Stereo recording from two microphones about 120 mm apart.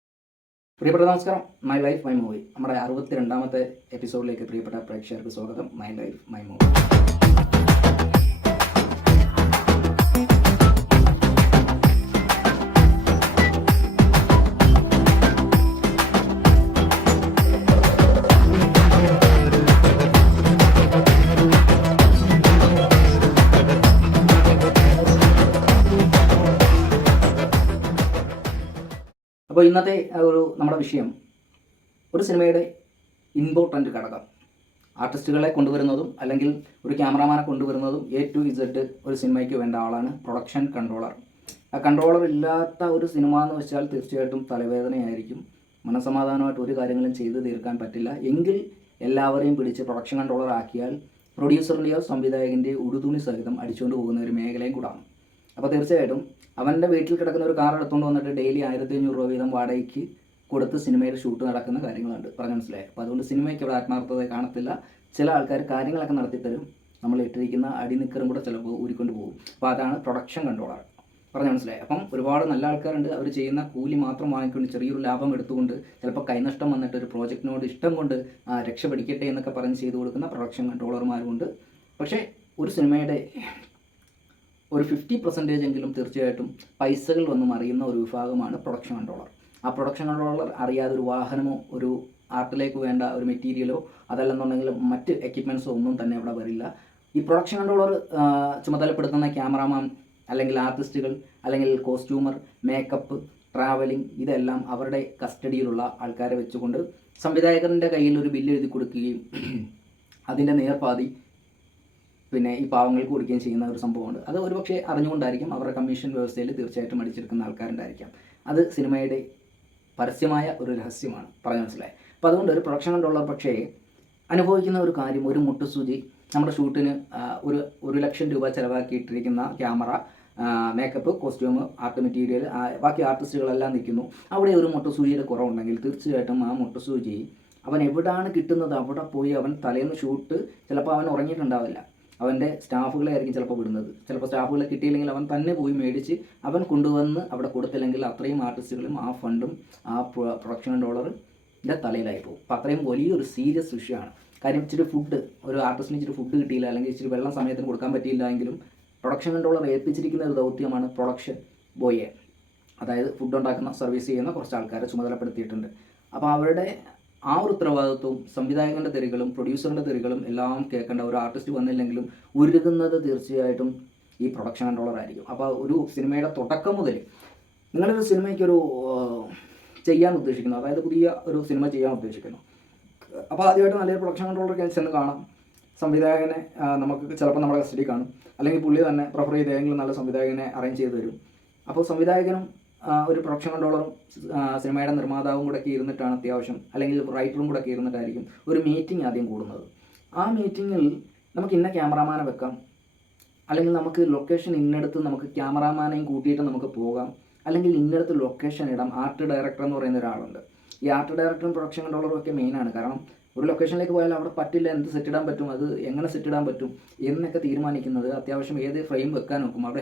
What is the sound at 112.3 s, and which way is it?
Speech, 15° right (ahead or behind).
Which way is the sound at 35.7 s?
5° right (ahead or behind).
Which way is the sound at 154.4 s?
15° right (ahead or behind).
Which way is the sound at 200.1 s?
15° right (ahead or behind).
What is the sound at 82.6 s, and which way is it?
Speech, 15° right (ahead or behind).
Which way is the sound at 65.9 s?
15° right (ahead or behind).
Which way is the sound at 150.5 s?
5° right (ahead or behind).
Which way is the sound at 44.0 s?
15° right (ahead or behind).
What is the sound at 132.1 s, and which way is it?
Speech, 15° right (ahead or behind).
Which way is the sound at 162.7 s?
15° right (ahead or behind).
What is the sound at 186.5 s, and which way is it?
Speech, 15° right (ahead or behind).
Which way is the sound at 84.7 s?
15° right (ahead or behind).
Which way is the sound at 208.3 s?
15° right (ahead or behind).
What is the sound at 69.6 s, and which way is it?
Speech, 15° right (ahead or behind).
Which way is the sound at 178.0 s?
15° right (ahead or behind).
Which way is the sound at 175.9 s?
10° right (ahead or behind).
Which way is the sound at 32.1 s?
20° right (ahead or behind).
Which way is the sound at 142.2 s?
15° right (ahead or behind).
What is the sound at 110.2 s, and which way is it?
Speech, 15° right (ahead or behind).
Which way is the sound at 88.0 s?
15° right (ahead or behind).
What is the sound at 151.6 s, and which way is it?
Speech, 15° right (ahead or behind).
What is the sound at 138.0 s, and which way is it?
Speech, 15° right (ahead or behind).